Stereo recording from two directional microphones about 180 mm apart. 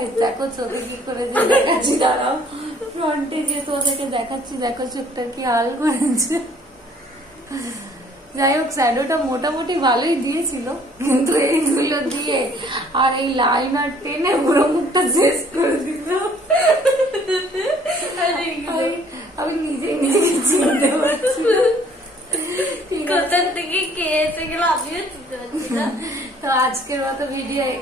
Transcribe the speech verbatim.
দেখো চোখে কি করে যে দেখাচ্ছি, দাঁড়াও ফ্রন্টে যে তোদেরকে দেখাচ্ছি, দেখো চোখটা কি হাল করেছে। যাই হোক শ্যাডোটা মোটামুটি ভালোই দিয়েছিল, কিন্তু এইগুলো দিয়ে আর এই লাইনার টেনে পুরো মুখটা শেষ করে দিল। আমি নিজেই নিজেকে চিনতে পারছি কোথা থেকে কে এসে গেল আমিও চিনতে পারছি না। তো আজকের মতো ভিডিও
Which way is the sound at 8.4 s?
20° right (ahead or behind).